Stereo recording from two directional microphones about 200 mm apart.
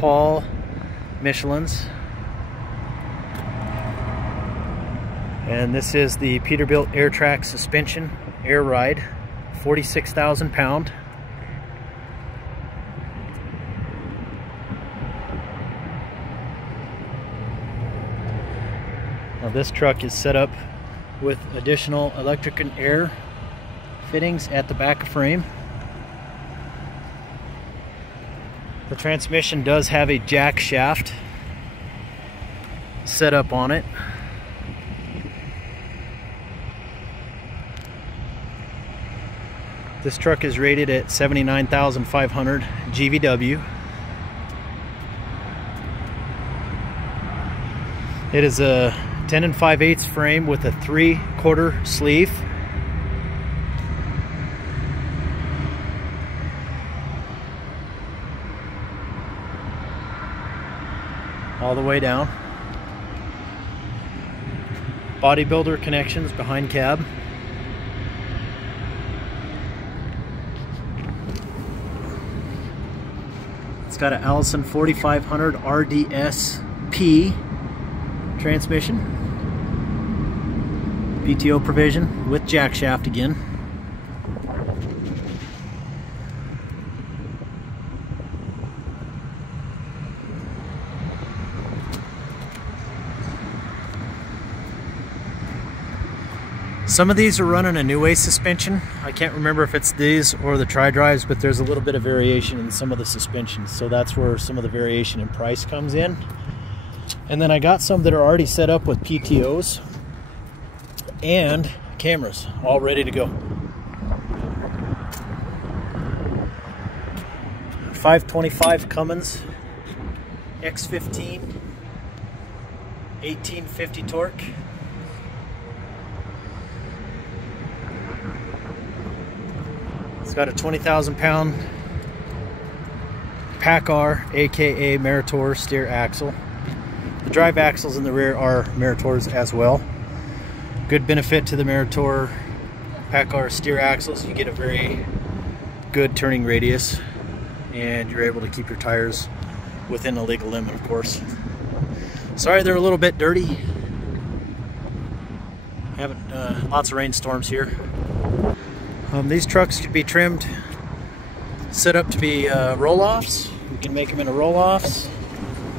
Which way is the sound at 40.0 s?
5° right (ahead or behind).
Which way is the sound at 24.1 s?
15° left (ahead or behind).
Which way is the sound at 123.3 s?
Centre (ahead or behind).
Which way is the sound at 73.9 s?
Centre (ahead or behind).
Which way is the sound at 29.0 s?
5° right (ahead or behind).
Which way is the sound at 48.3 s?
Centre (ahead or behind).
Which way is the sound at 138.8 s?
15° right (ahead or behind).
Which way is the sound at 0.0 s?
5° right (ahead or behind).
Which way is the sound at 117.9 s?
15° right (ahead or behind).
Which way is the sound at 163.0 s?
30° right (ahead or behind).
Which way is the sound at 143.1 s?
Centre (ahead or behind).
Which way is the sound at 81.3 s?
5° left (ahead or behind).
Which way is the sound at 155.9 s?
5° left (ahead or behind).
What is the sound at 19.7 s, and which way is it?
Speech, centre (ahead or behind).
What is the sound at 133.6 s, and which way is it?
Speech, centre (ahead or behind).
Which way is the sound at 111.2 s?
35° left (ahead or behind).